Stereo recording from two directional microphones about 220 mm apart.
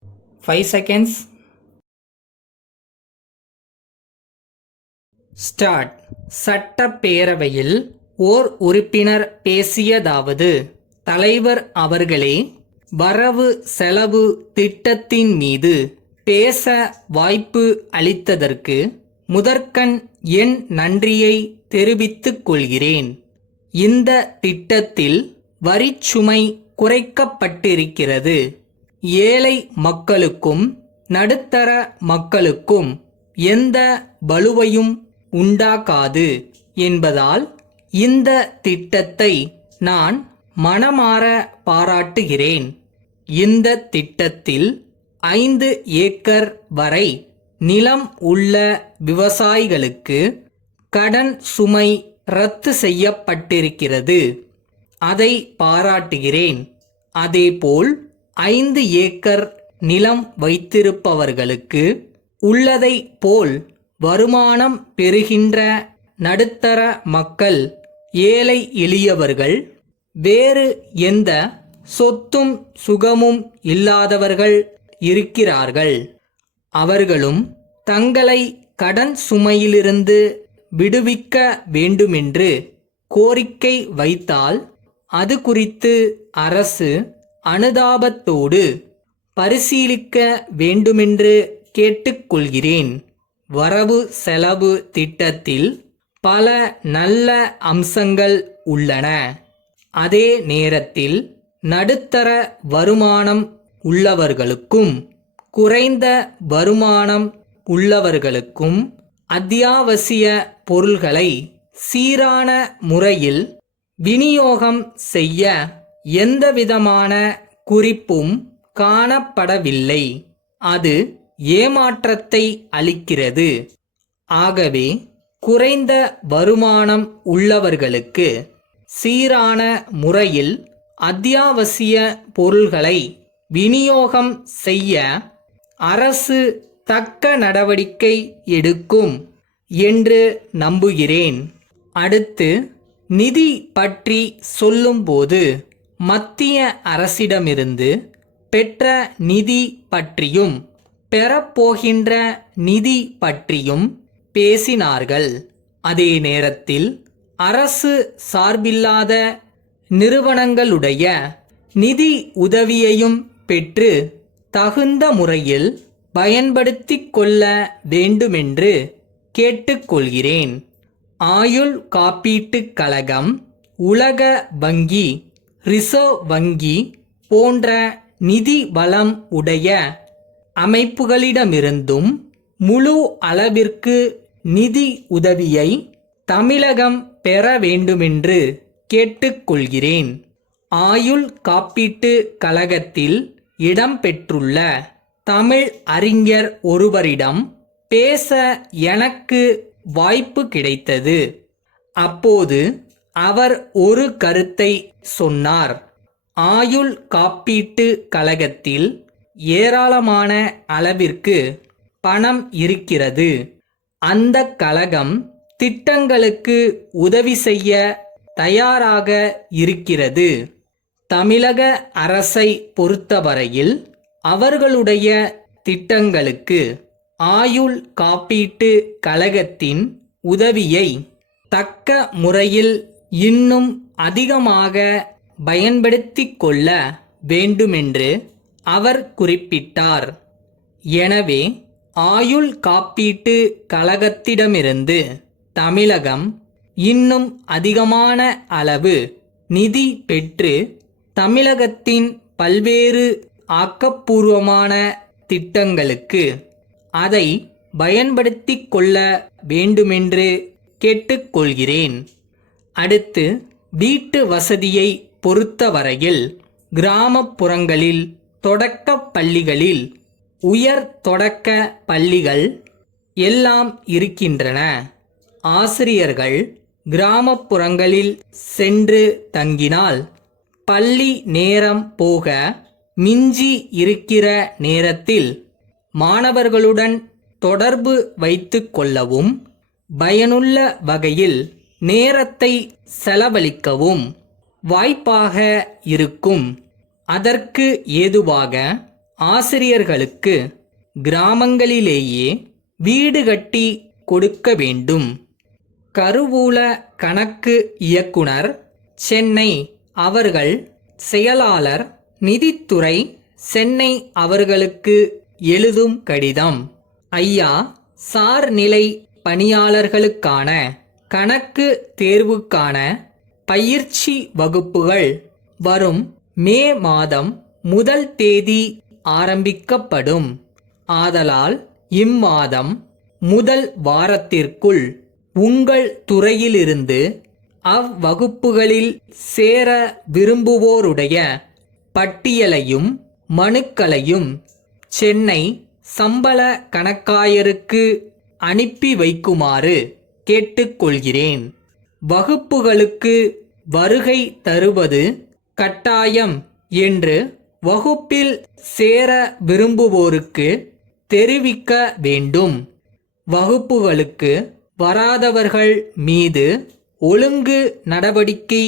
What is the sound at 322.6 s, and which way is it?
Speech, 50° left (ahead or behind).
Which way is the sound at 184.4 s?
50° left (ahead or behind).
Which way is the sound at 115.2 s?
50° left (ahead or behind).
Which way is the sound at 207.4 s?
50° left (ahead or behind).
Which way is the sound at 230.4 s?
50° left (ahead or behind).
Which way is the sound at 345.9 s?
45° left (ahead or behind).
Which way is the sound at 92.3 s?
50° left (ahead or behind).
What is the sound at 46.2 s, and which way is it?
Speech, 50° left (ahead or behind).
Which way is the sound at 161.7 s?
50° left (ahead or behind).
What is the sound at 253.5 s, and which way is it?
Speech, 50° left (ahead or behind).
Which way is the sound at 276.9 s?
50° left (ahead or behind).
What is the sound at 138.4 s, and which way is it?
Speech, 50° left (ahead or behind).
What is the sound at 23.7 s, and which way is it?
Speech, 50° left (ahead or behind).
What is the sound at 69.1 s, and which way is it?
Speech, 50° left (ahead or behind).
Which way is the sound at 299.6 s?
50° left (ahead or behind).